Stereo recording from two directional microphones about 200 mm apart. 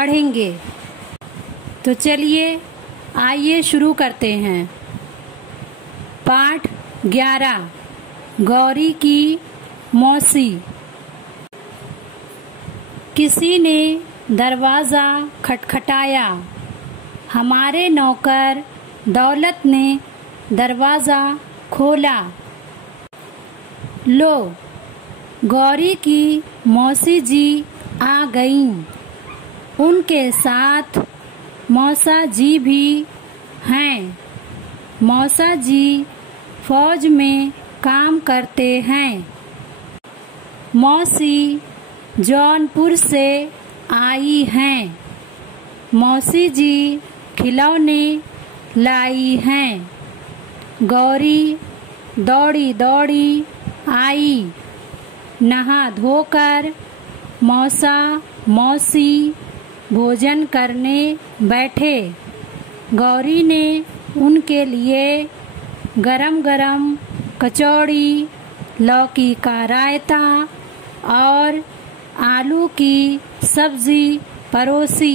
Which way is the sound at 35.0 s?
45° right (ahead or behind).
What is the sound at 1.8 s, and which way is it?
A woman's voice, 40° right (ahead or behind).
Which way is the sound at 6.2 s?
50° right (ahead or behind).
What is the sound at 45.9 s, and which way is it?
Speech, 45° right (ahead or behind).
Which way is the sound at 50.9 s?
45° right (ahead or behind).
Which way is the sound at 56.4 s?
45° right (ahead or behind).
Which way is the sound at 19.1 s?
45° right (ahead or behind).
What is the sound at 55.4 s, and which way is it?
Speech, 45° right (ahead or behind).